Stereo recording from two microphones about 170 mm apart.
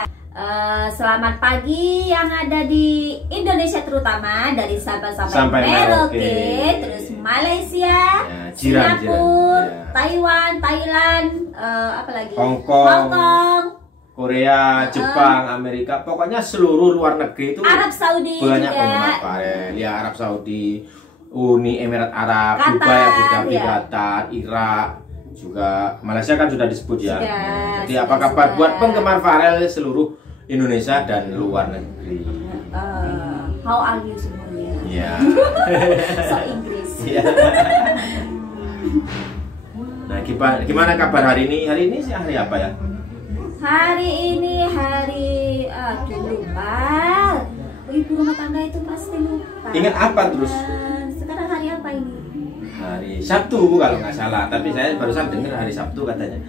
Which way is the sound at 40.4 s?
10° left (ahead or behind).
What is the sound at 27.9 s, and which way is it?
A man's voice, 5° left (ahead or behind).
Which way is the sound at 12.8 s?
10° right (ahead or behind).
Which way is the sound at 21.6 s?
5° left (ahead or behind).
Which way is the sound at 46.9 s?
10° right (ahead or behind).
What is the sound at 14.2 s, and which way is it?
A woman's voice, 5° left (ahead or behind).